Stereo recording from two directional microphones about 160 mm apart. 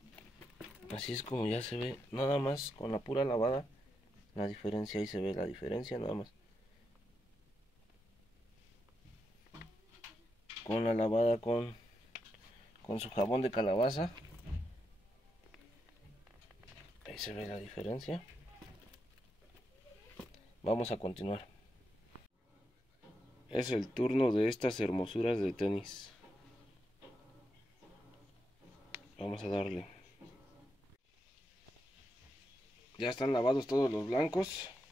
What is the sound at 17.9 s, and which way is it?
Speech, 5° left (ahead or behind).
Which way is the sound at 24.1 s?
35° left (ahead or behind).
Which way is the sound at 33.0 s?
30° left (ahead or behind).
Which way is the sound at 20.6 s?
40° left (ahead or behind).